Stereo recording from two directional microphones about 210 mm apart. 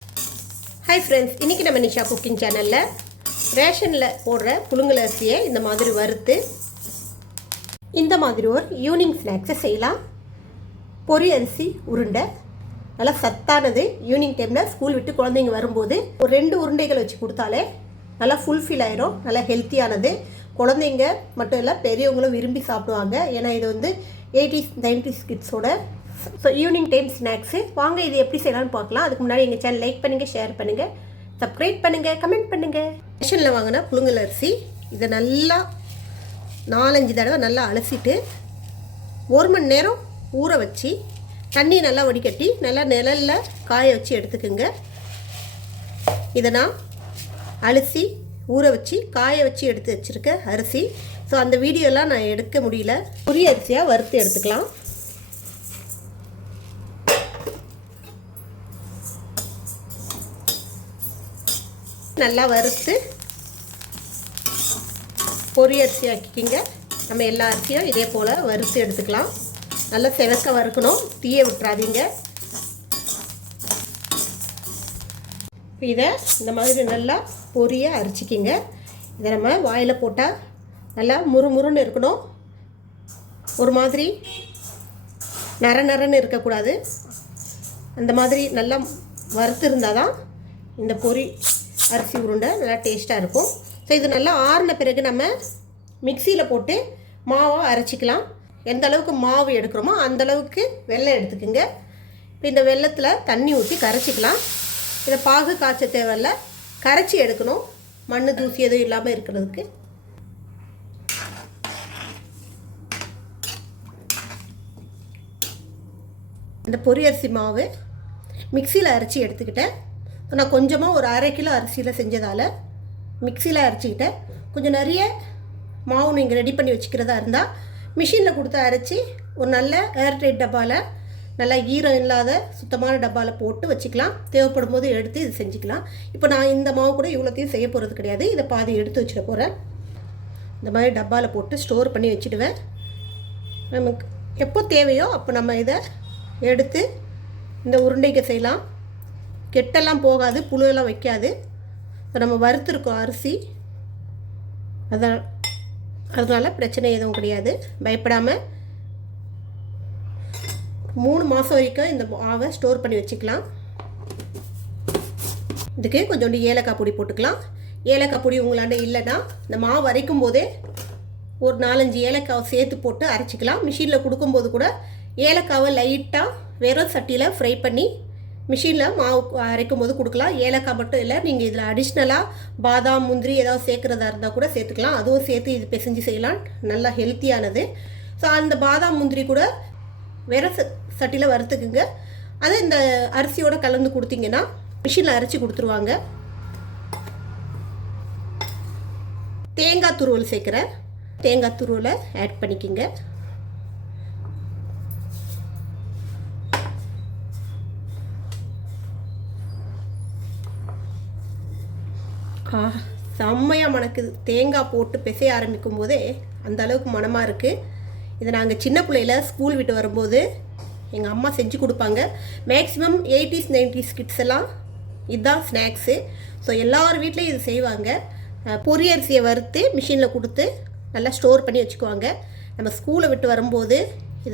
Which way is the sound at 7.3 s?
15° left (ahead or behind).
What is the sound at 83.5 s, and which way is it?
Speech, 40° left (ahead or behind).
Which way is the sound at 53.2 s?
25° left (ahead or behind).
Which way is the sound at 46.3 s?
50° left (ahead or behind).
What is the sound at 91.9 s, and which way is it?
Speech, 40° left (ahead or behind).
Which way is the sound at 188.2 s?
55° right (ahead or behind).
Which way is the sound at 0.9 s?
40° left (ahead or behind).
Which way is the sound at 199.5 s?
55° right (ahead or behind).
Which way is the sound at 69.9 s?
45° left (ahead or behind).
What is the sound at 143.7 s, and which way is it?
A woman's voice, 55° right (ahead or behind).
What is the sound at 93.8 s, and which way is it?
A woman's voice, 40° left (ahead or behind).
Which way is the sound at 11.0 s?
10° left (ahead or behind).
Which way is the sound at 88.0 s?
40° left (ahead or behind).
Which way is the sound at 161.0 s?
55° right (ahead or behind).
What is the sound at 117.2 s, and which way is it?
A woman's voice, 55° right (ahead or behind).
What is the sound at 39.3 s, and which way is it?
A woman's voice, 55° left (ahead or behind).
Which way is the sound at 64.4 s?
5° left (ahead or behind).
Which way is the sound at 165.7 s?
55° right (ahead or behind).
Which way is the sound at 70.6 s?
45° left (ahead or behind).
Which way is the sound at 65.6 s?
50° left (ahead or behind).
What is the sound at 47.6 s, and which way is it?
A woman's voice, 50° left (ahead or behind).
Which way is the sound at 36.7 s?
55° left (ahead or behind).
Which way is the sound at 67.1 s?
45° left (ahead or behind).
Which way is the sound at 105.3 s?
45° left (ahead or behind).